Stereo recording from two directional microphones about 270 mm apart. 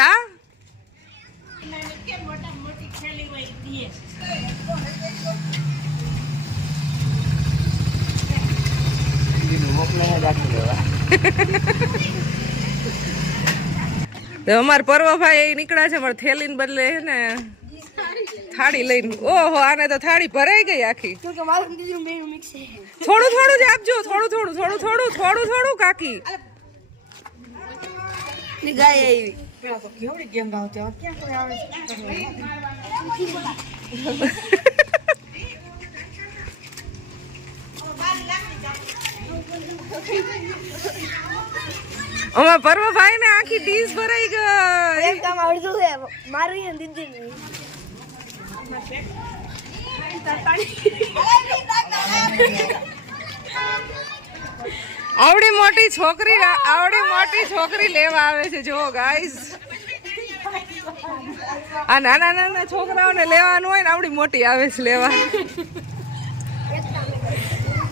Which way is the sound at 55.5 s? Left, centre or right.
Centre.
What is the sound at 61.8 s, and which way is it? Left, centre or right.
Speech, centre.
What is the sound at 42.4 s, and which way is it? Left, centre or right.
A man's voice, centre.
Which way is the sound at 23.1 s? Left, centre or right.
Centre.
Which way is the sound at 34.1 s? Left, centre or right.
Centre.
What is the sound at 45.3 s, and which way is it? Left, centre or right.
A woman's voice, centre.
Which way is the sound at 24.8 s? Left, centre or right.
Centre.